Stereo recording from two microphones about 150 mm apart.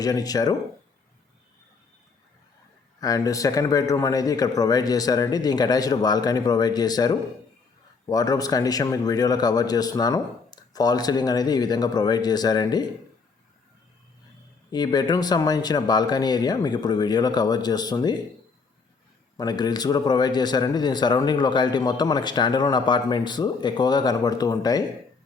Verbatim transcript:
Provision ఇచ్చారు. And second bedroom అనేది ఇక్కడ ప్రొవైడ్ చేశారండి. దీనికి అటాచ్డ్ బాల్కనీ ప్రొవైడ్ చేశారు. వార్డ్రోబ్స్ కండిషన్ మీకు వీడియోలో కవర్ చేస్తున్నాను. ఫాల్ సీలింగ్ అనేది ఈ విధంగా ప్రొవైడ్ చేశారండి. ఈ బెడ్రూమ్కి సంబంధించిన బాల్కనీ ఏరియా మీకు ఇప్పుడు వీడియోలో కవర్ చేస్తుంది. మన గ్రిల్స్ కూడా ప్రొవైడ్ చేశారండి. దీని సరౌండింగ్ లొకాలిటీ మొత్తం మనకి స్టాండర్డ్ అపార్ట్మెంట్స్ ఎక్కువగా కనబడుతూ ఉంటాయి.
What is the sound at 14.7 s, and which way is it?
Speech, 30° left (ahead or behind).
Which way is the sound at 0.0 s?
25° left (ahead or behind).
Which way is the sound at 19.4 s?
25° left (ahead or behind).